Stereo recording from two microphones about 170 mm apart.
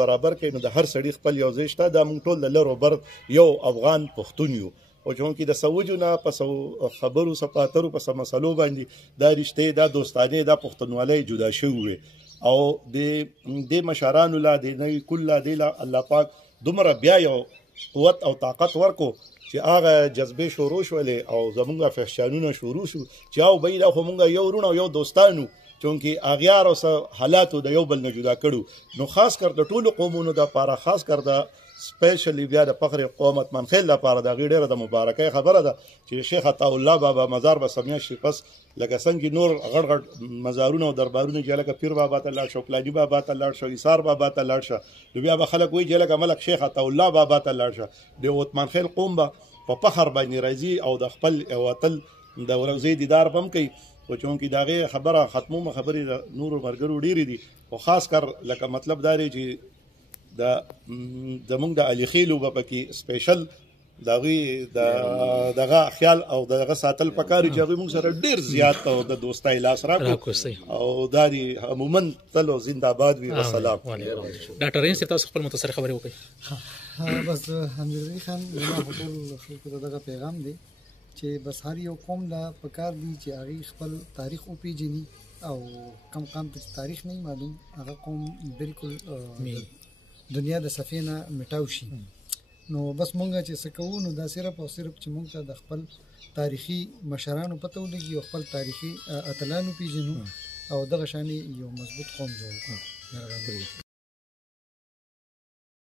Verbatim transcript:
برابر کوي. نو د هر سړي خپل یو ځای شته. دا موږ ټول د لر و بر یو افغان پښتون یو. او چونکې د سوجو نه په سو خبرو سپاترو په سم مسلو باندې دا رشتې دا دوستانې دا پښتونولۍ جدا شوي وي. او د دې مشرانو لا د نوي کله د الله پاک دومره بیا یو قوت او طاقت ورکو چې هغه جذبې شروع شولې او زمونږ فحشانونه شروع شو چې او به دا خو مونږ یو ورونه او یو دوستانو چونکې اغیار او حالاتو د یو بل نه جدا کړو. نو خاص کر د ټولو قومونو دپاره خاص کر د سپیشلی بیا د فخر قومت منخیل لپاره د هغې ډېره د مبارکۍ خبره ده چې شیخ عطاالله بابا مزار به سمیه شي پس لکه څنګه نور غټ غټ مزارونه او دربارونه چې لکه پیر بابا ته لاړ شو، پلاني بابا ته لاړ شو، ایثار بابا ته لاړ شه، نو بیا به خلک وایي چې لکه ملک شیخ عطاالله بابا ته لاړ شه. د وطمنخیل قوم به په فخر باندې راځي او د خپل وطن د روضې دیدار به هم کوي. خو چونکې د هغې خبره ختمومه خبرې نورو ملګرو ډېرې دي. خو خاص کر لکه مطلب دا دی چې د زمونږ د علي خیلو به پکې سپیشل د هغوی دغه خیال او دغه ساتل پکار چې هغوی موږ سره ډېر زیات او د دوستۍ لاس راکړو او دا دي عموما تل زنده باد وي. وسلام. ډاکټر رحیم صاحب تاسو خپل متصر خبرې وکړئ. بس حمدالله خان زما ټول خلکو ته دغه پیغام دی چې بس هر یو قوم له پکار دي چې هغوی خپل تاریخ وپېژني او کم قام ته چې تاریخ نه معلوم هغه قوم بالکل دنیا د صفحې نه مټاو شي. نو بس مونږ چې څه کوو نو دا صرف او صرف چې مونږ ته د خپل تاریخي مشرانو پته ولګي او خپل تاریخي اتلان وپېژنو او دغه شانې یو مضبوط قوم جوړ کړو.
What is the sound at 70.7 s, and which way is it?
Mantra, 30° right (ahead or behind).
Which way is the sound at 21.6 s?
35° right (ahead or behind).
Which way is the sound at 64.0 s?
25° right (ahead or behind).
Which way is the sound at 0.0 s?
25° right (ahead or behind).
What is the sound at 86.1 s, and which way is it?
Speech, 5° right (ahead or behind).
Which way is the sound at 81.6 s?
Centre (ahead or behind).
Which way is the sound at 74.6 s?
5° right (ahead or behind).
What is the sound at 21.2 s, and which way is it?
A man's voice, 20° right (ahead or behind).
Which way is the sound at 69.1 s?
30° right (ahead or behind).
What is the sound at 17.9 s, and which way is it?
Speech, 30° right (ahead or behind).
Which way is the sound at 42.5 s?
35° right (ahead or behind).